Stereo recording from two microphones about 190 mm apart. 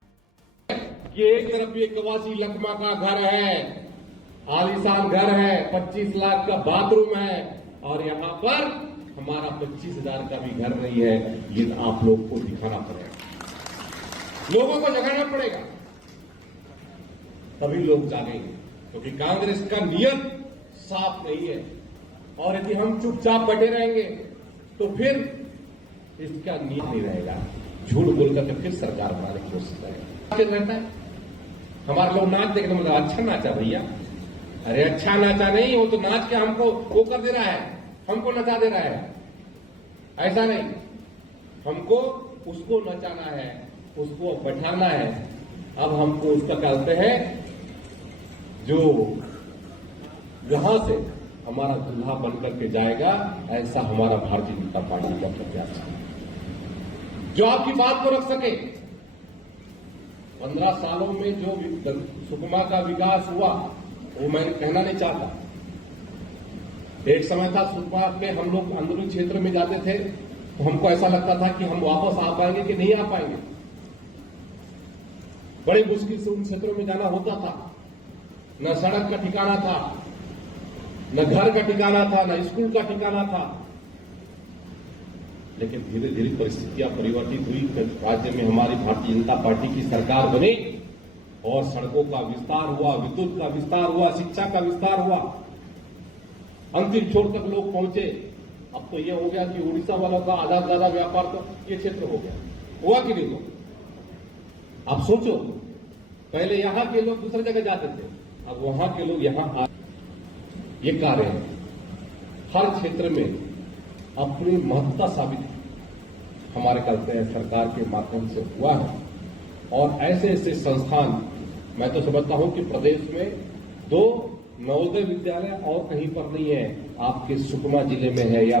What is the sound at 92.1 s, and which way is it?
Speech, 40° right (ahead or behind).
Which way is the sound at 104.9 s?
40° right (ahead or behind).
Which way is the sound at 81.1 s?
40° right (ahead or behind).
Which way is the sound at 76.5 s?
40° right (ahead or behind).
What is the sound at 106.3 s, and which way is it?
Speech, 40° right (ahead or behind).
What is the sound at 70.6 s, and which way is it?
A man's voice, 40° right (ahead or behind).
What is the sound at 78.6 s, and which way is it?
A man's voice, 40° right (ahead or behind).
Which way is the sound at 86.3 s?
40° right (ahead or behind).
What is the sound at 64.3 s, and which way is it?
A man's voice, 40° right (ahead or behind).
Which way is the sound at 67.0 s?
40° right (ahead or behind).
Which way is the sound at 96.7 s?
40° right (ahead or behind).